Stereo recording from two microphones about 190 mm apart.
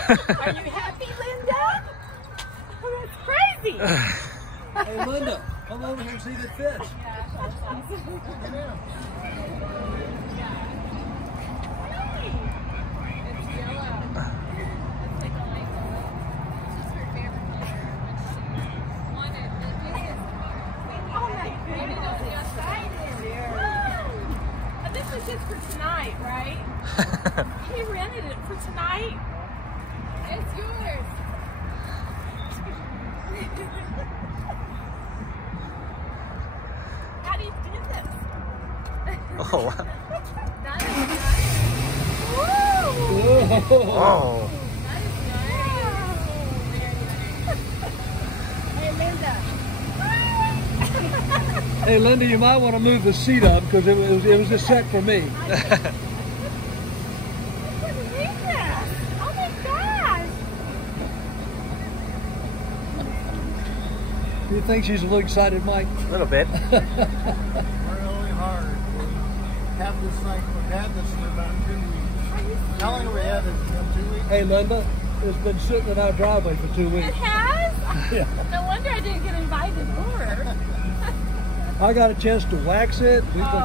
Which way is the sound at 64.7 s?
55° right (ahead or behind).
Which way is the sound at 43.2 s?
60° right (ahead or behind).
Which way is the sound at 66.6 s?
60° right (ahead or behind).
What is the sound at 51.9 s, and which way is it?
Speech, 50° right (ahead or behind).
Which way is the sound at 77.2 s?
5° right (ahead or behind).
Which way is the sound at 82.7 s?
60° right (ahead or behind).